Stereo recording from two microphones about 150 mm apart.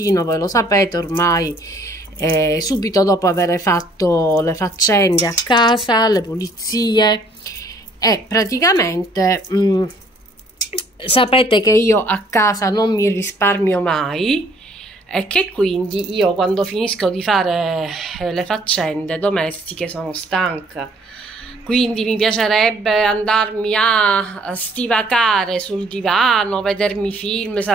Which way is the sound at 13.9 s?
Centre (ahead or behind).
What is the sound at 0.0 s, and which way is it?
Speech, 20° left (ahead or behind).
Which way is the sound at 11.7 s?
20° left (ahead or behind).